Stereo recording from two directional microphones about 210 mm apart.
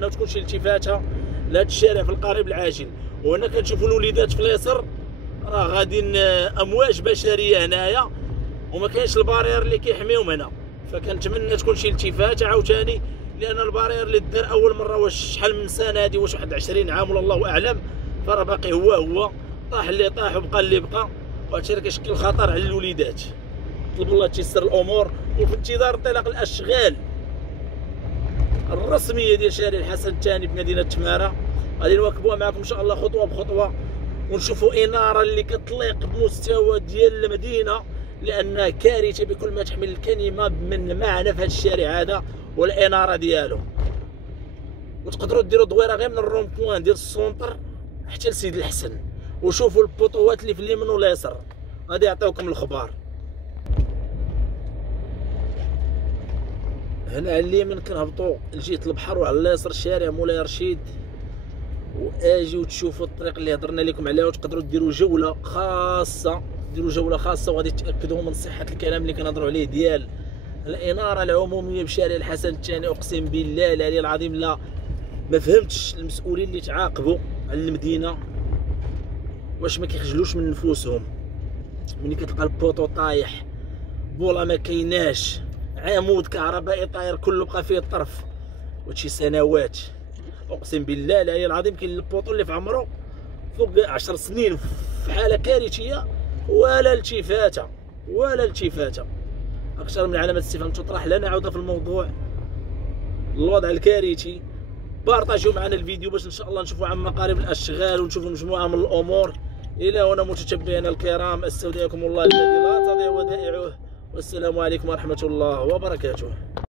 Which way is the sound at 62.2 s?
20° right (ahead or behind).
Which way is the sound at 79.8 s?
15° right (ahead or behind).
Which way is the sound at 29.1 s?
20° right (ahead or behind).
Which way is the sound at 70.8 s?
20° right (ahead or behind).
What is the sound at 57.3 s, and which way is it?
Speech, 20° right (ahead or behind).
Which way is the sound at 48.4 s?
20° right (ahead or behind).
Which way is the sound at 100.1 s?
15° right (ahead or behind).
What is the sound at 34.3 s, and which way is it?
Speech, 20° right (ahead or behind).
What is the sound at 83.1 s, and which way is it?
Speech, 20° right (ahead or behind).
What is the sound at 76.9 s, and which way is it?
Speech, 20° right (ahead or behind).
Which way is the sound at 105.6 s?
20° right (ahead or behind).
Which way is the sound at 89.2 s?
20° right (ahead or behind).